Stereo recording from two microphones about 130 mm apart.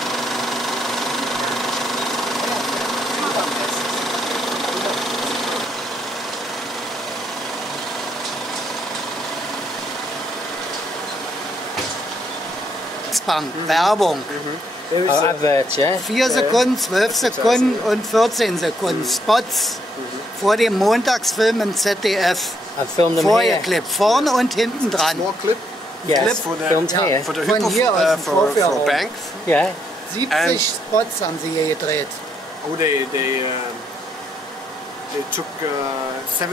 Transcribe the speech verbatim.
Werbung. Mhm. Oh, Advert, ja? Vier Sekunden, zwölf Sekunden und vierzehn Sekunden. Spots mhm. vor dem Montagsfilm im Z D F. Vorgeklebt, vorne und hinten dran. Clip? Yes. Clip von der, ja, von der von hier aus uh, for, for bank. Yeah. siebzig Spots haben sie hier gedreht. Oh, they, they, uh, they took uh,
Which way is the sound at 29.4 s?
10° left (ahead or behind).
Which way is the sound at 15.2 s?
20° left (ahead or behind).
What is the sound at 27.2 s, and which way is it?
Speech, centre (ahead or behind).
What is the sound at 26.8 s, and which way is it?
Speech, 25° left (ahead or behind).